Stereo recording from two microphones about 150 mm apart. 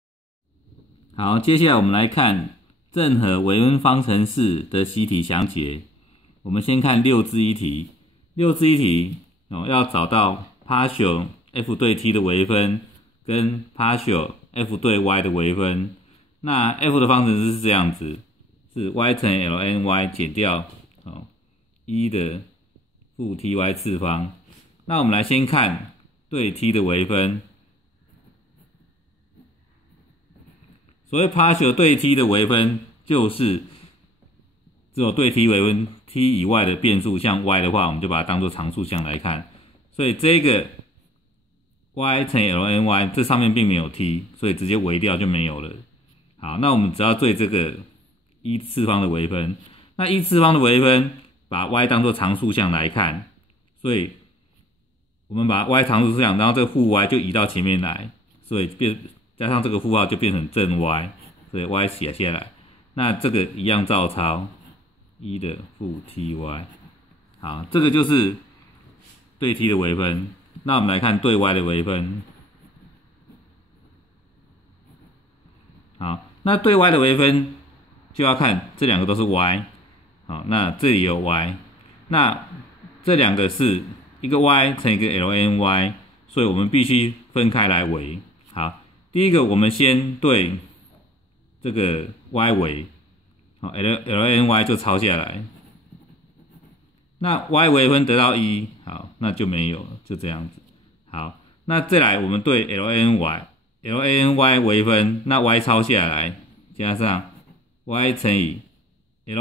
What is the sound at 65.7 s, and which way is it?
A man's voice, 40° left (ahead or behind).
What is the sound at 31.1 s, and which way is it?
A man's voice, 50° left (ahead or behind).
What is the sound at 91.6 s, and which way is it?
Speech, 40° left (ahead or behind).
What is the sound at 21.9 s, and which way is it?
A man's voice, 45° left (ahead or behind).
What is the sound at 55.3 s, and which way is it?
A man's voice, 35° left (ahead or behind).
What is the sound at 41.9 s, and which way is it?
A man's voice, 40° left (ahead or behind).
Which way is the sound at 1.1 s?
40° left (ahead or behind).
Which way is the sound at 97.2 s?
40° left (ahead or behind).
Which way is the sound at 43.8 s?
40° left (ahead or behind).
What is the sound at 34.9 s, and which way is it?
A man's voice, 40° left (ahead or behind).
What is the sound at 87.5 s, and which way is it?
Speech, 40° left (ahead or behind).